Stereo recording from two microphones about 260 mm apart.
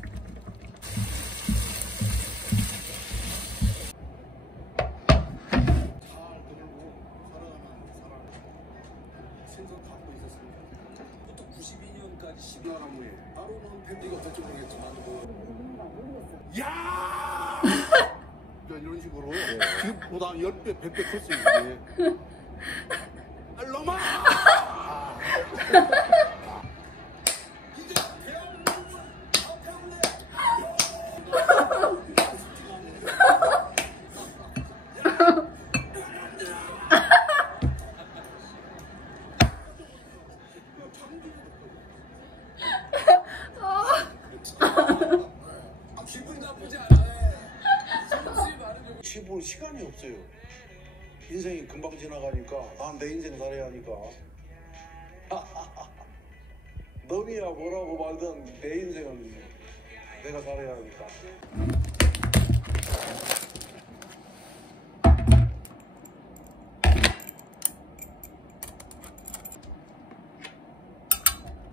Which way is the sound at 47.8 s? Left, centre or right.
Centre.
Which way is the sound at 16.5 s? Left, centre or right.
Centre.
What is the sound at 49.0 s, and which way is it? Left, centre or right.
A man's voice, centre.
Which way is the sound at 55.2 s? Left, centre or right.
Centre.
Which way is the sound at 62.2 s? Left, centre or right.
Centre.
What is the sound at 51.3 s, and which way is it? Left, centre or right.
A man's voice, centre.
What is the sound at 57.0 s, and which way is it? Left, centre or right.
A man's voice, centre.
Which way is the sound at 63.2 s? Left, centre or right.
Centre.